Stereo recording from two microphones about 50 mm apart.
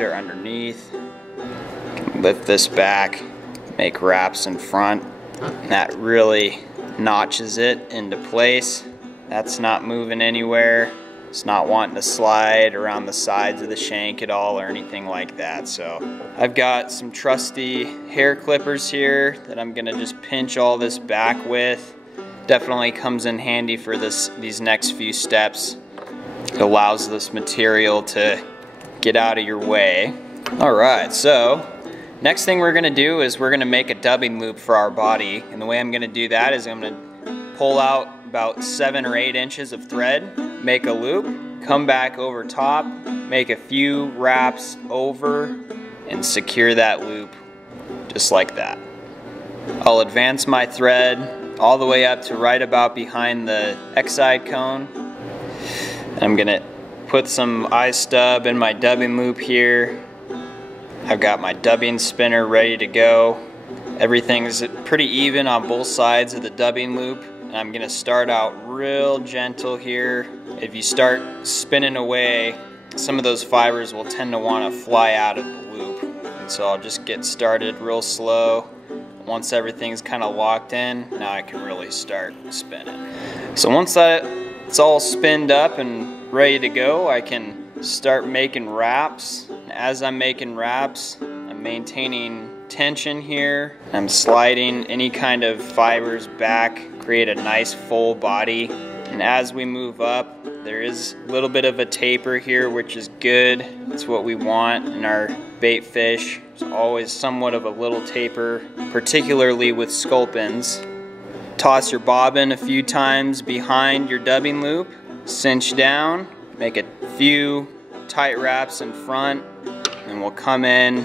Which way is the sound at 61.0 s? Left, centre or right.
Centre.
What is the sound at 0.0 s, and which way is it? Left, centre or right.
Music, left.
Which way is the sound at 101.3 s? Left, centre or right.
Centre.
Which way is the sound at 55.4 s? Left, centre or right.
Centre.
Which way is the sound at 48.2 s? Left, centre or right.
Centre.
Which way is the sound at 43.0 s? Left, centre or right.
Left.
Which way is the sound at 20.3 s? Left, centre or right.
Centre.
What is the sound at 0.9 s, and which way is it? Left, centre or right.
Music, left.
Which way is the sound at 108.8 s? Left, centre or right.
Left.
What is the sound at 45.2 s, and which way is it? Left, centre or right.
Music, left.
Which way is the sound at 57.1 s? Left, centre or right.
Centre.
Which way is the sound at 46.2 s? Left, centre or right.
Centre.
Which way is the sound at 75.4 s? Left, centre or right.
Left.